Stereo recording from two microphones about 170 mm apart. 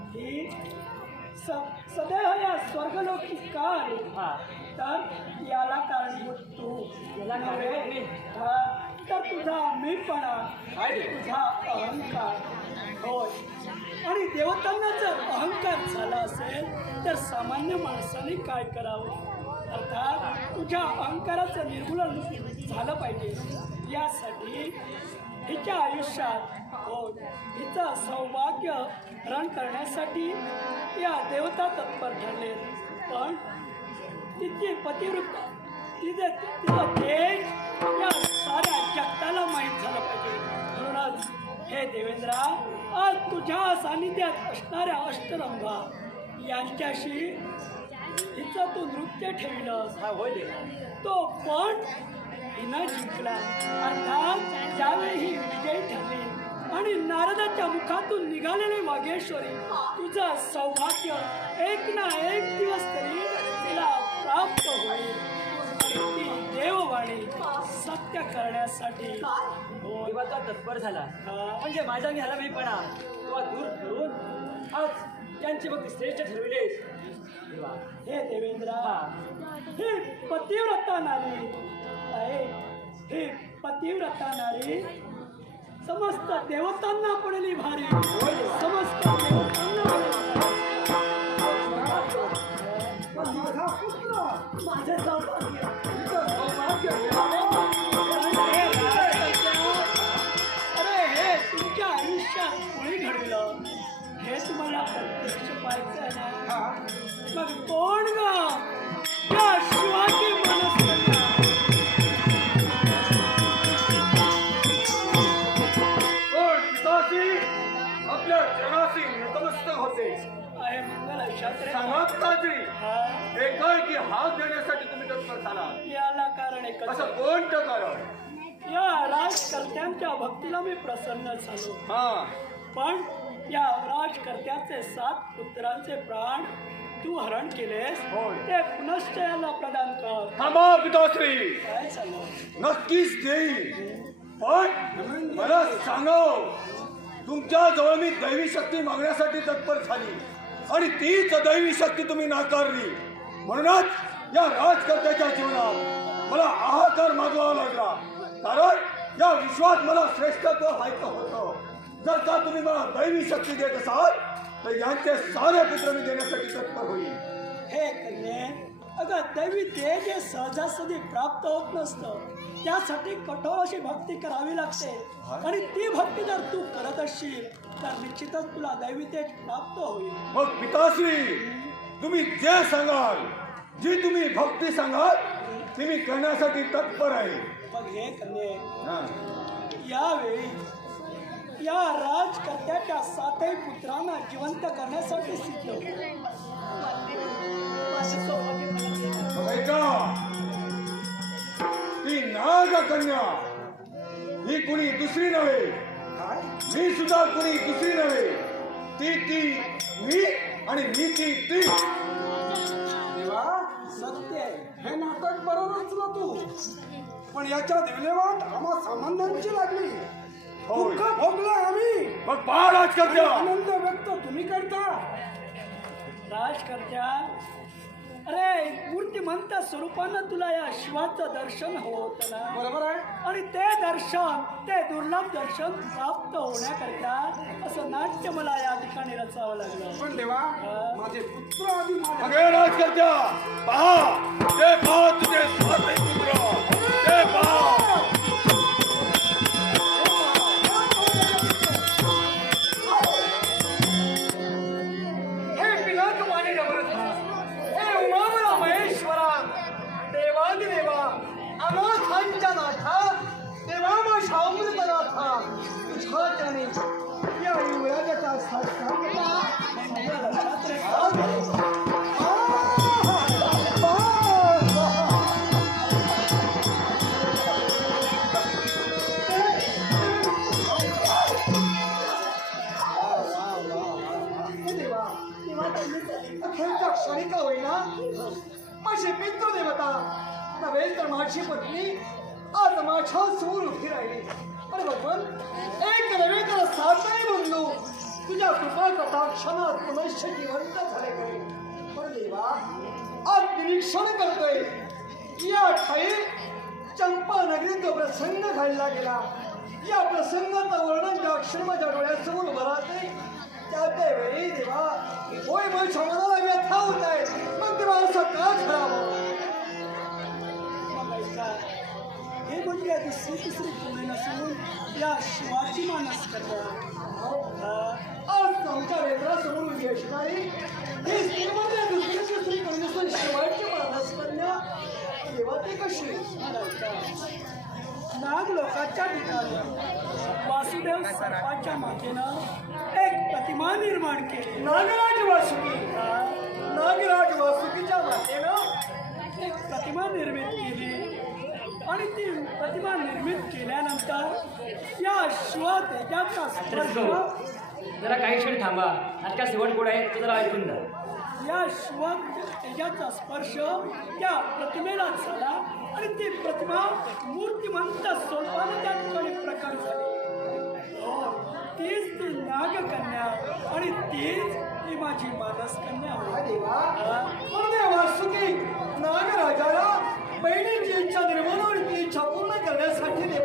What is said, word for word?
सदैव या स्वर्गलोकी का आले तर याला कारणीभूत तू याला नव्हे तर तुझा मीपणा आणि तुझा अहंकार होय। आणि देवतांना जर अहंकार झाला असेल तर सामान्य माणसाने काय करावं? अर्थात तुझ्या अहंकाराचं निर्मूलन झालं पाहिजे। यासाठी हिच्या आयुष्यात हो हिचं सौभाग्य रण करण्यासाठी या देवता तत्पर ठरले, पण तिची पतिवृत्ता तिचे तिचं तेज या साऱ्या जगताला माहीत झालं पाहिजे। म्हणूनच हे देवेंद्रा, आज तुझ्या सानिध्यात असणाऱ्या अष्टरंभा यांच्याशी हिचं तू नृत्य ठेवलंस तो पण हिनं जिंकला। अर्थात ज्यावेळी ही विजयी ठरली आणि नारदाच्या मुखातून निघालेली वाघेश्वरी तुझं सौभाग्य एक ना एक दिवस तरी तिला प्राप्त होईल। ती देववाणी सत्य करण्यासाठी देवाचा तत्पर झाला, म्हणजे माझ्या ह्याला मीपणा किंवा दूर करून आज त्यांची भक्ती श्रेष्ठ ठरविलेस। हे देवेंद्रा, हे पतिव्रता नारी आहे, हे पतिव्रता नारी समस्त देवतांना पडली भारी, समस्त देवतांना माझा पुत्र माझे सौभाग्य अरे हे तुमच्या आयुष्यात कोणी घडविलं हे तुम्हाला प्रत्यक्ष पाहायचं आहे ना? मग कोण ग त्या शिवाजी मनस्कन्या आपल्या जगाशी नतमस्तक होते आहे मंगल एकाएकी हात देण्यासाठी तुम्ही तत्पर झाला। याला कारण एक असं कोणतं कारण? या राजकर्त्यांच्या भक्तीला मी प्रसन्न झालो, हा पण या राजकर्त्याचे सात पुत्रांचे प्राण तू हरण केलेस, ते पुनश्च याला प्रदान कर। थांबा पिताश्री, काय सांगू? नक्कीच देईल, पण मला सांगव तुमच्या जवळ मी दैवी शक्ती मागण्यासाठी तत्पर झाली आणि तीच दैवी शक्ती तुम्ही नाकारली, म्हणूनच या राजकर्त्याच्या जीवनात मला हाहाकार मागवावा लागला। कारण या विश्वात मला श्रेष्ठत्व व्हायचं होतं। जर का तुम्ही मला दैवी शक्ती देत असाल तर यांचे सारे पुत्र मी देण्यासाठी तत्पर होईल। हे कन्ये, अगं दैवी तेज हे सहजासहजी प्राप्त होत नसतं, त्यासाठी कठोर अशी भक्ती करावी लागते आणि ती भक्ती जर तू करत असशील तर निश्चितच तुला दैवी तेज प्राप्त होईल। मग पिताश्री, तुम्ही जे सांगाल, जी तुम्ही भक्ती सांगाल ती मी करण्यासाठी तत्पर आहे। मग हे कन्ये, यावेळी या राजकर्त्याच्या सातही पुत्रांना जिवंत करण्यासाठी सिद्ध हो। ती नाग कन्या ही कुणी दुसरी नव्हे, मी सुद्धा कुणी दुसरी नव्हे, ती ती मी आणि मी ती ती. देवा सत्य हे नाटक बरोबर रचलं तू, पण याच्यात विल्हेवाट आम्हा सामान्यांची लागली. दुःख भोगलाय आम्ही. मग पहा राजकर्त्या, आनंद व्यक्त तुम्ही करता. राजकर्त्या, अरे मूर्तिमंत स्वरूपानं तुला या शिवाचं दर्शन होत ना, बरोबर आहे. आणि ते दर्शन, ते दुर्लभ दर्शन प्राप्त होण्याकरता असं नाट्य मला या ठिकाणी रचावं लागलं. पण देवा माझे पुत्र आधी राजकर्त्या पहा, ते पहा तुझे सात पुत्र, ते पहा. अनाथांच्या नाथा देवा शामृतनाथा तुझ्या त्याने या युवराजाचा साक्षात क्षणिक होईना माझी पितृदेवता नव्हे तर माझी पत्नी आज माझ्या समोर उभी राहिली. अरे भगवान, एक नव्हे तर सातही बंधू तुझ्या कृपा कटाक्षणात पुनश्च जिवंत झाले काय. पण देवा आज निरीक्षण करतोय या ठाई चंपा नगरीत जो प्रसंग घडला गेला, या प्रसंगाचं वर्णन ज्या क्षण माझ्या डोळ्यासमोर उभं राहते त्या त्यावेळी देवा होय माझ्या मनाला व्यथा होत आहे. मग तेव्हा असं का ठरावं. हे म्हणजे दुसरी तिसरी कोणी नसून या शिवाची मानस करता. आज तुमच्या वेत्रासमोर उभी असणारी ही श्रीमंत दुसरी तिसरी कोणी नसून शिवाची मानस करण्या देवा ते कशी. नाग लोकांच्या ठिकाणी वासुदेव सर्पाच्या मातेनं एक प्रतिमा निर्माण केली. नागराज वासुकी, नागराज वासुकीच्या मातेनं एक प्रतिमा निर्मित केली आणि ती प्रतिमा निर्मित केल्यानंतर या शिवा तेजाचा जरा काही क्षण थांबा. आज का शेवट कोड आहे ते जरा ऐकून जा. या शिवा तेजाचा स्पर्श त्या प्रतिमेला झाला आणि ती प्रतिमा मूर्तिमंत स्वरूपाने त्या ठिकाणी प्रकट झाली. तीच ती नागकन्या आणि तीच ती माझी मानस कन्या होती. वासुकी नागराजाला बहिणीची इच्छा निर्माण ती इच्छा पूर्ण करण्यासाठी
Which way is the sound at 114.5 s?
Centre (ahead or behind).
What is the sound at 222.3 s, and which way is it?
A woman's voice, 15° left (ahead or behind).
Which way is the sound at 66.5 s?
Centre (ahead or behind).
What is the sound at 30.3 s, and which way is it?
Speech, 20° right (ahead or behind).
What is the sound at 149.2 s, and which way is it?
A man's voice, 10° left (ahead or behind).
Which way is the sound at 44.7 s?
5° left (ahead or behind).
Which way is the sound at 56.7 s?
5° left (ahead or behind).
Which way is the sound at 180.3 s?
10° left (ahead or behind).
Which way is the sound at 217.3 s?
15° right (ahead or behind).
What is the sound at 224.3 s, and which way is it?
Speech, 15° right (ahead or behind).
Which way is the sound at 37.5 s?
20° right (ahead or behind).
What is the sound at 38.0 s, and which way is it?
Music, centre (ahead or behind).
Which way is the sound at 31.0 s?
Centre (ahead or behind).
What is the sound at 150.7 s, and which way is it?
A man's voice, 10° left (ahead or behind).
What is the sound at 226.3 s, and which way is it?
A woman's voice, 10° left (ahead or behind).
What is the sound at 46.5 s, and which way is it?
Speech, 5° left (ahead or behind).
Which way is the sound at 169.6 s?
15° right (ahead or behind).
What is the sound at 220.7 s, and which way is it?
Speech, 20° right (ahead or behind).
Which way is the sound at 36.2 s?
5° left (ahead or behind).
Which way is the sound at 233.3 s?
10° left (ahead or behind).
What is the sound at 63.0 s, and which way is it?
Music, 20° right (ahead or behind).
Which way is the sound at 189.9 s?
Centre (ahead or behind).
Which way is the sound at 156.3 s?
10° left (ahead or behind).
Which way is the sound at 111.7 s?
15° right (ahead or behind).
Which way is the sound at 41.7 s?
5° left (ahead or behind).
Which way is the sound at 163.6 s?
15° left (ahead or behind).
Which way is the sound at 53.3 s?
20° right (ahead or behind).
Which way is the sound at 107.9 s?
10° left (ahead or behind).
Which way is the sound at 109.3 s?
10° left (ahead or behind).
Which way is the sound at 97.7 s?
10° right (ahead or behind).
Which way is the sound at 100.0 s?
35° right (ahead or behind).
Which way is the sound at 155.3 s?
30° right (ahead or behind).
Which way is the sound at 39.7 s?
20° right (ahead or behind).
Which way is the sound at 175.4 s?
5° right (ahead or behind).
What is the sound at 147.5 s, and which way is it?
A man's voice, 10° left (ahead or behind).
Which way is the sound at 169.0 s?
Centre (ahead or behind).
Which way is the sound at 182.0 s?
10° left (ahead or behind).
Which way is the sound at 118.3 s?
20° left (ahead or behind).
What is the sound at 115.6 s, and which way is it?
Music, 25° right (ahead or behind).